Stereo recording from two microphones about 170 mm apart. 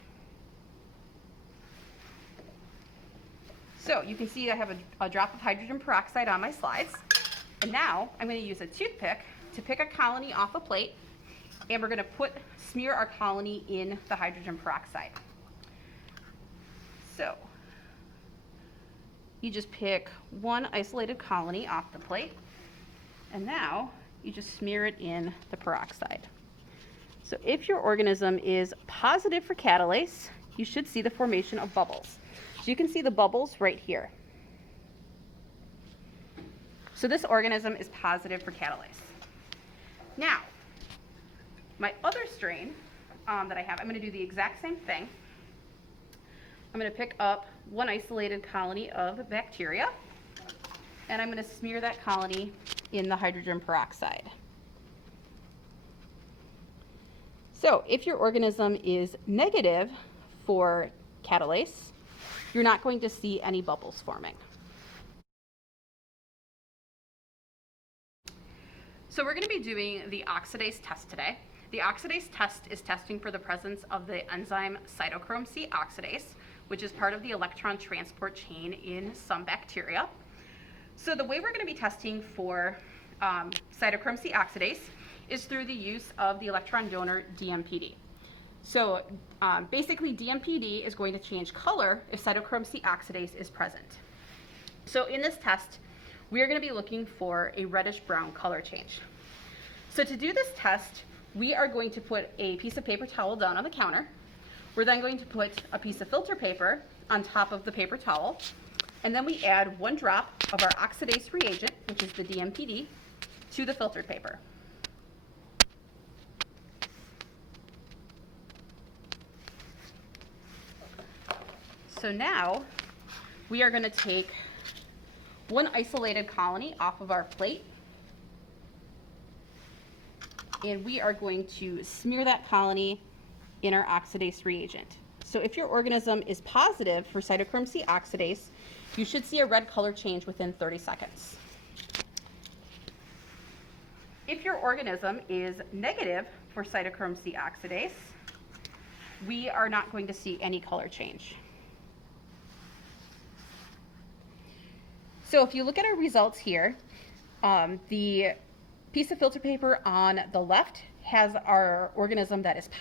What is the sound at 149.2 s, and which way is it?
A woman's voice, 5° left (ahead or behind).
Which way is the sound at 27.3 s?
15° left (ahead or behind).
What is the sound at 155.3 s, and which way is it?
A woman's voice, 60° left (ahead or behind).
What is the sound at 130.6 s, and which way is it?
A woman's voice, 20° left (ahead or behind).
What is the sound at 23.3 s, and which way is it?
A woman's voice, centre (ahead or behind).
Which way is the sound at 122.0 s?
10° left (ahead or behind).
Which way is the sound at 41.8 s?
5° left (ahead or behind).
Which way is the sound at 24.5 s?
5° left (ahead or behind).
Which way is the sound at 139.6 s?
40° left (ahead or behind).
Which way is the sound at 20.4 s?
10° right (ahead or behind).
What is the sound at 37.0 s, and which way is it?
A woman's voice, 15° left (ahead or behind).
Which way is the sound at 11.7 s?
15° left (ahead or behind).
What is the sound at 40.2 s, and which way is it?
A woman's voice, 5° left (ahead or behind).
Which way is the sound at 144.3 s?
5° left (ahead or behind).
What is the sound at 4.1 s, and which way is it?
A woman's voice, 10° left (ahead or behind).